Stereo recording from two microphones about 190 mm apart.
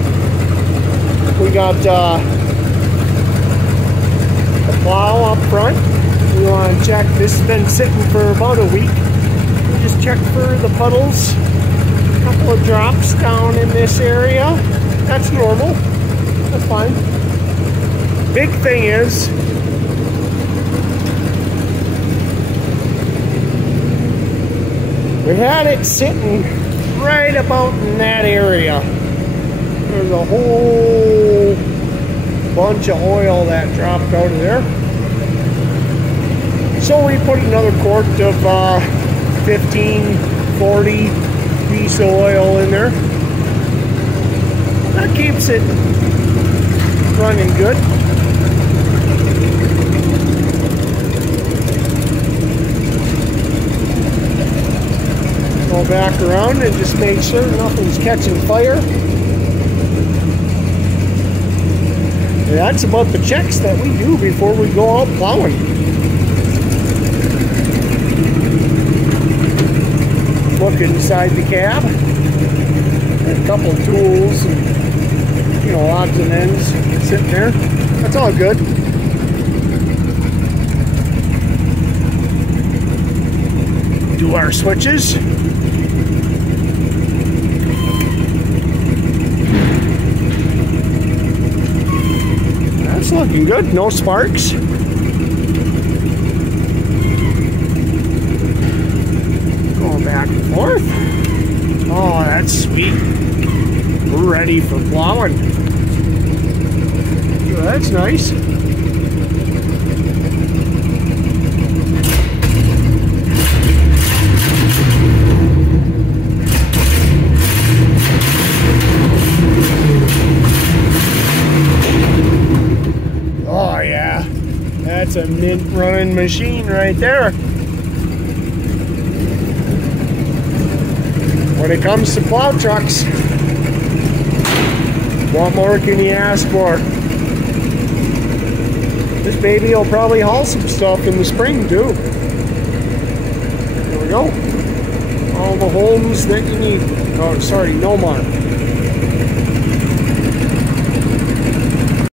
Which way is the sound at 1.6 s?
5° left (ahead or behind).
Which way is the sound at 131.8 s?
5° right (ahead or behind).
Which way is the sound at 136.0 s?
20° left (ahead or behind).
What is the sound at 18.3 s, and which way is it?
Speech, 5° left (ahead or behind).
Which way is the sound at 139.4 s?
15° left (ahead or behind).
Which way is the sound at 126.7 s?
10° right (ahead or behind).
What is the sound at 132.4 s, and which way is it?
Speech, 15° left (ahead or behind).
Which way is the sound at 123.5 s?
20° left (ahead or behind).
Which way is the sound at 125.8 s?
15° left (ahead or behind).